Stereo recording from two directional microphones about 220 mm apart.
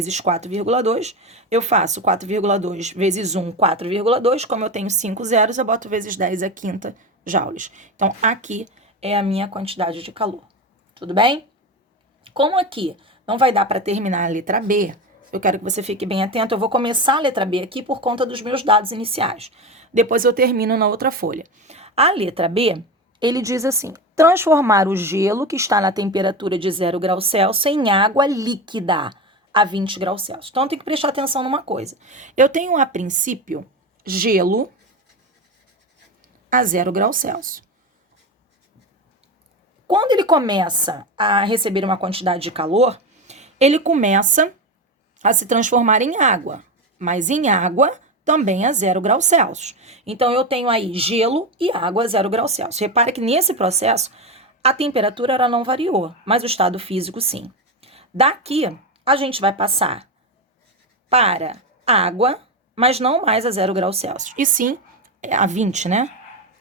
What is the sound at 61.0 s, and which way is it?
Speech, 30° right (ahead or behind).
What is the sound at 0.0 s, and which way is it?
A woman's voice, 30° right (ahead or behind).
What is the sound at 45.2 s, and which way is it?
Speech, 35° right (ahead or behind).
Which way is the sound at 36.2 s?
40° right (ahead or behind).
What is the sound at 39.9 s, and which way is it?
A woman's voice, 20° right (ahead or behind).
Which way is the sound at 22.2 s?
25° right (ahead or behind).